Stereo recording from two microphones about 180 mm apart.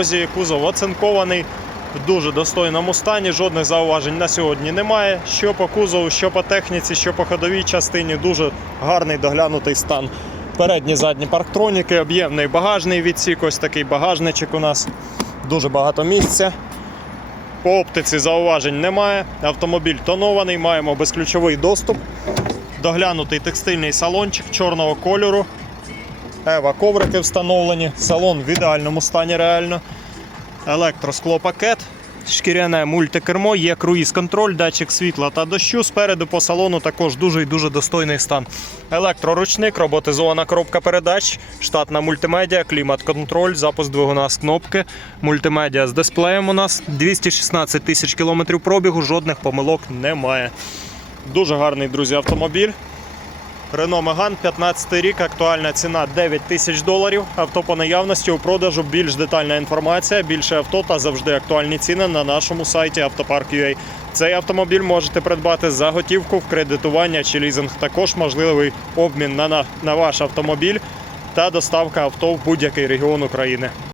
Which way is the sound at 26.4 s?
20° right (ahead or behind).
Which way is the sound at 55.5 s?
Centre (ahead or behind).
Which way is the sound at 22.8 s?
5° right (ahead or behind).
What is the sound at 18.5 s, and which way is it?
Speech, 5° right (ahead or behind).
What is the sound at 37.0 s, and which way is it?
Speech, 10° right (ahead or behind).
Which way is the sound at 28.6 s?
15° right (ahead or behind).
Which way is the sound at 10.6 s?
35° right (ahead or behind).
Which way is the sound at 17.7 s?
5° right (ahead or behind).